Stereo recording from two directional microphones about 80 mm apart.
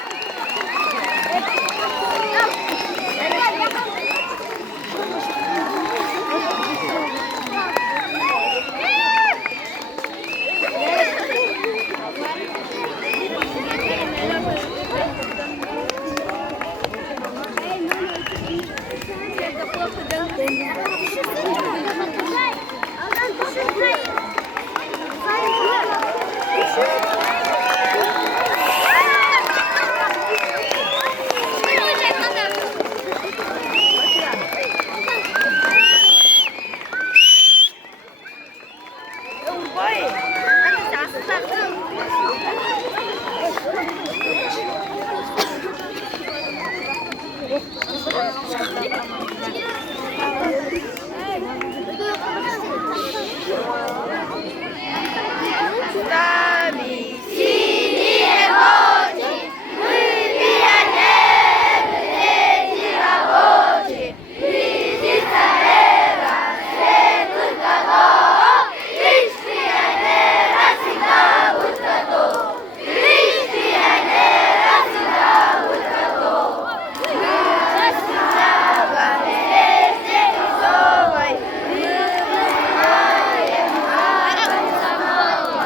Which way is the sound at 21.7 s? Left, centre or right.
Centre.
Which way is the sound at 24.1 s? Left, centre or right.
Centre.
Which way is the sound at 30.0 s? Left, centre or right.
Centre.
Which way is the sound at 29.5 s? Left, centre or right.
Centre.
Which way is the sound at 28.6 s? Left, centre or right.
Centre.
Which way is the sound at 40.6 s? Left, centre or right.
Centre.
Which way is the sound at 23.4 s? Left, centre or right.
Centre.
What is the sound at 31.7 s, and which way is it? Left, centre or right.
Run, centre.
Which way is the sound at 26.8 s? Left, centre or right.
Left.